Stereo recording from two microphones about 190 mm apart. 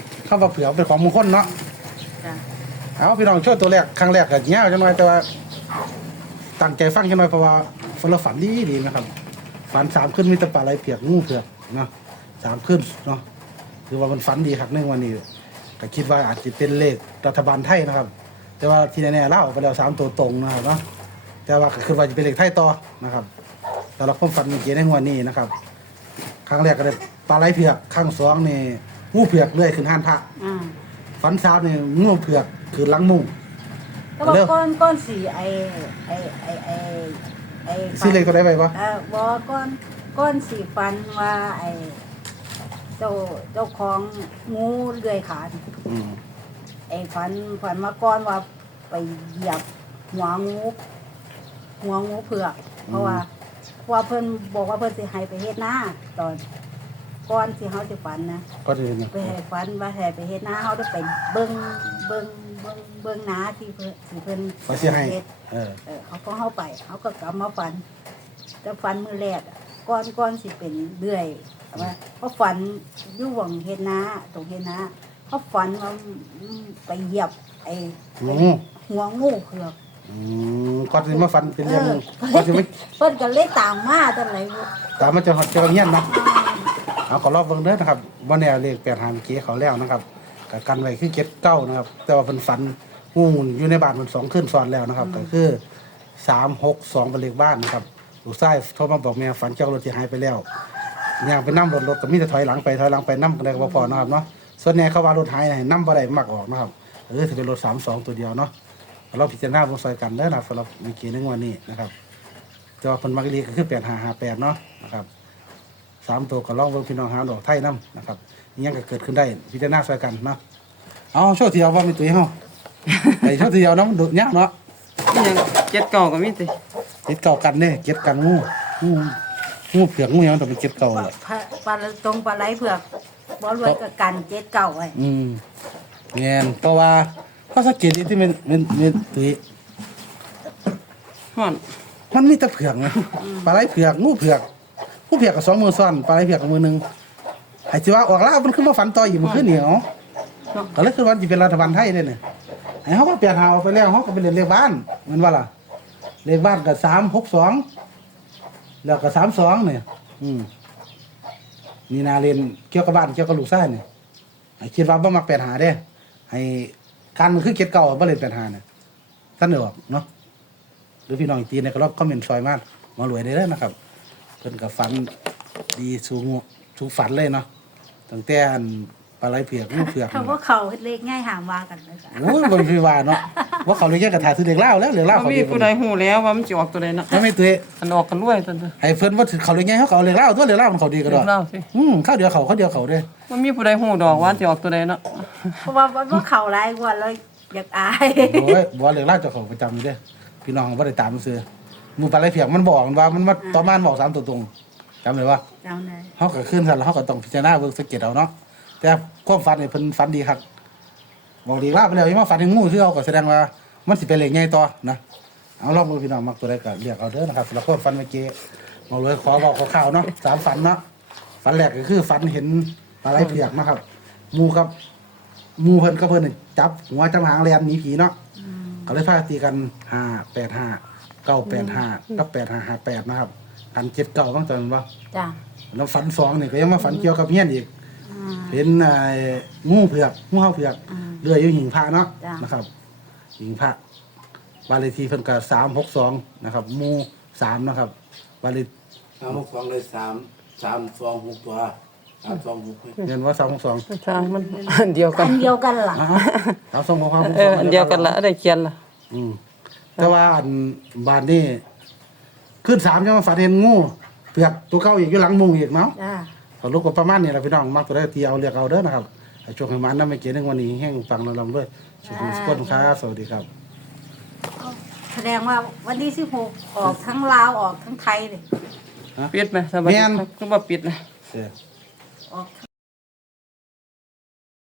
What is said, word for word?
เข้าว่าเผือกเป็นของมงคลเนาะเอาพี่น้องช่วยตัวแรกครั้งแรกก็เงี้ยจังหน่อยแต่ว่าตั้งใจฟังจังหน่อยเพราะว่าเราฝันดีดีนะครับฝันสามขึ้นมีแต่ปลาไหลเผือกงูเผือกเนาะสามขึ้นเนาะคือว่ามันฝันดีครับในวันนี้ก็คิดว่าอาจจะเป็นเลขรัฐบาลไทยนะครับแต่ว่าที่แน่ๆเล่าไปแล้วสามตัวตรงนะครับเนาะแต่ว่าคือว่าจะเป็นเลขไทยต่อนะครับแต่เราความฝันเกี่ยวในวันนี้นะครับครั้งแรกก็ได้ปลาไหลเผือกครั้งสองนี่งูเผือกเลื่อยขึ้นห้านพระฝันสามนี่งูเผือกคือลังมุ้งก็บอกก้อนก้อนสีไอไอไอไอไอสีเล็กก็ได้ไปปะเออบอกก้อนก้อนสีฟันว่าไอเจ้าเจ้าของงูเลื่อยขาไอฟันฟันมาก้อนว่าไปเหยียบหัวงูหัวงูเผือกเพราะว่าว่าเพิ่นบอกว่าเพิ่นสิให้ไปเฮ็ดหน้าตอนก้อนที่เขาจะฝันนะก็จะไปให้ฝันว่าให้ไปเฮ็ดหน้าเขาได้ไปเบิ้งเบิ้งเบิ้งเบิ้งน้าที่เพิ่นที่เพิ่นเขาสิให้เออเออเขาก็เข้าไปเขาก็กลับมาฝันแต่ฝันมือแรกก้อนก้อนสิเป็นเลื่อยว่าเขาฝันอยู่หวังเฮ็ดหน้าตรงเฮ็ดหน้าเขาฝันว่าไปเหยียบไอ้หัวงูเผือกก่อนที่มาฟันเป็นเรื่องก่อนที่ไม่เพิ่นก็เลยตามมาตอนไหนตามมาจะหอดเจ้าเงี้ยนะเอาขอรอบเบิ่งเด้อนะครับว่าแนวเลขแปดหางเกี้เขาแล้วนะครับกับกันไว้คือเก็ดเก้านะครับแต่ว่าเป็นฝันงูอยู่ในบ้านมันสองขึ้นซ้อนแล้วนะครับก็คือสามหกสองเป็นเลขบ้านนะครับลูกชายโทรมาบอกแม่ฝันเจ้ารถที่หายไปแล้วอย่างไปนั่งรถรถก็มีแต่ถอยหลังไปถอยหลังไปนั่งกันได้ก็พอนะครับเนาะส่วนแน่เขาว่ารถหายไหนนั่งบ่ได้มักออกนะครับเออถือเป็นรถสามสองตัวเดียวเนาะเราพิจารณาบนซอยกันได้นะสำหรับในเกณฑ์ในวันนี้นะครับจะว่าคนมักเรียกก็คือแปดห้าห้าแปดเนาะนะครับสามตัวก็ล่องเบิ่งพี่น้องหาดอกไทยน้ำนะครับยังก็เกิดขึ้นได้พิจารณาซอยกันเนาะเอาโชว์เที่ยวว่ามีตัวเขาไอ้โชว์เที่ยวน้ำดุเนี้ยเนาะยังเจ็ดเก่าก็มีสิเจ็ดเก่ากันเนี่ยเจ็ดกันงูงูงูเผือกงูยังต้องเป็นเจ็ดเก่าเลยปลาตรงปลาไหลเผือกบอลรวยกับกันเจ็ดเก่าไว้อืมเงี้ยเพราะว่าเพราะสังเกตที่มันมันมันตัวมันมันมีแต่เผือกไงปลาไหลเผือกงูเผือกงูเผือกกับสองมือซ้อนปลาไหลเผือกกับมือหนึ่งไอ้ที่ว่าออกแล้วมันขึ้นมาฝันต่ออยู่มันขึ้นเหนียวก็เลยคือวันที่เป็นรัฐบาลไทยเลยเนี่ยไอ้เขาก็เปลี่ยนหาวไปแล้วเขาก็เป็นเลขบ้านมันว่าล่ะเลขบ้านกับสามหกสองแล้วกับสามสองเนี่ยอืมนี่นาเรียนเกี่ยวกับบ้านเกี่ยวกับลูกไส้เนี่ยไอ้คิดว่าบ่มักเปลี่ยนหาได้ไอ้การมันคือเก็ตเก่าบ่เลยเปลี่ยนหาเนี่ยท่านเดือดเนาะหรือพี่น้องอีกทีในกระรอกคอมเมนต์ซอยมากมารวยได้เลยนะครับเพิ่นกับฝันดีสูงสูงฝันเลยเนาะตั้งแต่ปลาไหลเผือกงูเผือกเขาว่าเขาเลขง่ายหามว่ากันเลยจ้ะโอ้ยบนพิวาเนาะว่าเขาเลยแค่กระถาซื้อเด็กเล่าแล้วเหลือเล่าเขามีผู้ใดหูแล้วว่ามันจะออกตัวใดเนาะไม่ตัวมันออกกันด้วยตัวไอ้เพิ่นว่าเขาเลยง่ายเขาเขาเลยเล่าตัวเลยเล่ามันเขาดีกันด้วยอืมข้าวเดียวเขาข้าวเดียวเขาด้วยมันมีผู้ใดหูดอกว่าจะออกตัวใดเนาะเพราะว่าว่าเขาไล่กว่าเลยอยากอายโอ้ยบอกเลยเล่าจะเขาประจำเลยพี่น้องว่าได้ตามมันซื้อมือปลาไหลเผือกมันบอกว่ามันว่าต่อมาบอกสามตัวตรงจำเลยว่าจำเลยเขาก็ขึ้นกันแล้วเขาก็ต้องพิจารณาเบิ่งสังเกตเอาเนาะแต่ความฝันเนี่ยเพิ่นฝันดีครับบอกดีว่าไปแล้วยังมาฝันถึงงูที่เราก็แสดงว่ามันสิเป็นเลขใหญ่ต่อนะเอาลองดูพี่น้องมักตัวใดก็เรียกเอาเด้อนะครับแล้วก็ฝันเมื่อกี้มาเลยขอบอกข่าวเนาะสามฝันเนาะฝันแรกก็คือฝันเห็นปลาไหลเผือกนะครับงูกับงูเพิ่นก็เพิ่นจับหัวจับหางแลนหนีผีเนาะก็เลยพาตีกันห้าแปดห้าเก้าแปดห้ากับแปดห้าห้าแปดนะครับกันเจ็ดเก้าบ้างตอนนั้นป่ะจ้ะแล้วฝันสองนี่ก็ยังมาฝันเกี่ยวกับเฮี้ยนอีกเห็นไอ้งูเผือกงูเห่าเผือกเรืออยู่หิ่งพระเนาะนะครับหิ่งพระบาลีทีเพิ่นก็สามหกสองนะครับมูสามนะครับบาลีสามหกสองเลยสามสามสองหกตัวสามสองหกเห็นว่าสามหกสองใช่มันอันเดียวกันอันเดียวกันล่ะสามสองหกความเอออันเดียวกันละได้เขียนล่ะอืมแต่ว่าอันบานนี่ขึ้นสามจะมาฝันเห็นงูเผือกตัวเก้าอีกอยู่หลังมุงอีกเนาะขอลูกกับประมาณนี้แหละพี่น้องมักตัวได้ตีเอาเรียกเอาเด้อนะครับช่วงให้มันน้ำไม่เกี่ยงวันนี้แห้งฟังเราลำด้วยสุขุมสุขคนครับสวัสดีครับแสดงว่าวันที่สิบหกออกทั้งลาวออกทั้งไทยเลยปิดไหมสบายต้องมาปิดนะออก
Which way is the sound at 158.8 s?
60° right (ahead or behind).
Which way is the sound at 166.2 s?
55° right (ahead or behind).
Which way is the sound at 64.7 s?
60° right (ahead or behind).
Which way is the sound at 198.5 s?
60° right (ahead or behind).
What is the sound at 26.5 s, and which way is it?
Speech, 60° right (ahead or behind).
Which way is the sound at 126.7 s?
15° right (ahead or behind).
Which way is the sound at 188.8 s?
55° right (ahead or behind).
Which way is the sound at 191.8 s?
55° right (ahead or behind).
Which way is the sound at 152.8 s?
60° right (ahead or behind).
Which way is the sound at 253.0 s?
65° right (ahead or behind).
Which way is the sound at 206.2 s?
55° right (ahead or behind).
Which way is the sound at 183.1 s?
10° right (ahead or behind).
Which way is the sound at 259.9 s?
60° right (ahead or behind).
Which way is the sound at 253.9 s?
15° right (ahead or behind).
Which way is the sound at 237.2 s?
65° right (ahead or behind).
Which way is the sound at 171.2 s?
60° right (ahead or behind).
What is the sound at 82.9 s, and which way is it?
Speech, 20° right (ahead or behind).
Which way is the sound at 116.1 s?
60° right (ahead or behind).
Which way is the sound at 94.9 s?
60° right (ahead or behind).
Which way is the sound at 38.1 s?
60° right (ahead or behind).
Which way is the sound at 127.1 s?
45° right (ahead or behind).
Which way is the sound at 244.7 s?
65° right (ahead or behind).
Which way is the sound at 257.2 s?
10° right (ahead or behind).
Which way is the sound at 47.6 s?
5° right (ahead or behind).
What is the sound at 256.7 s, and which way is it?
A man's voice, 65° right (ahead or behind).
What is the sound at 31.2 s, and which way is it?
Speech, 60° right (ahead or behind).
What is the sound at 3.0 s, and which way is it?
Speech, 65° right (ahead or behind).